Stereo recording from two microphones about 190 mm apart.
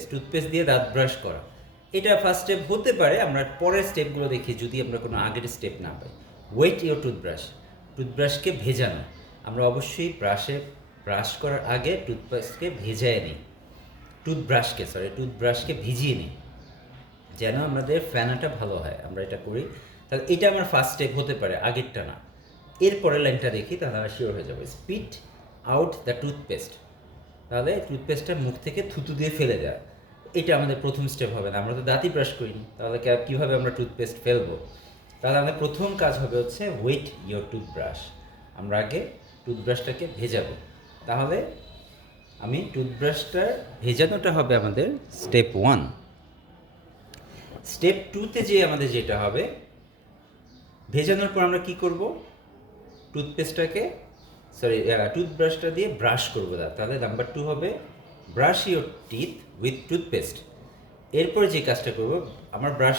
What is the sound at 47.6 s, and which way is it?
Speech, 50° right (ahead or behind).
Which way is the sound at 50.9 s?
45° right (ahead or behind).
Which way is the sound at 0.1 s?
55° right (ahead or behind).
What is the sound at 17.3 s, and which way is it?
Speech, 55° right (ahead or behind).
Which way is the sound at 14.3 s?
55° right (ahead or behind).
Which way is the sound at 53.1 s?
45° right (ahead or behind).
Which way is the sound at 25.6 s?
50° right (ahead or behind).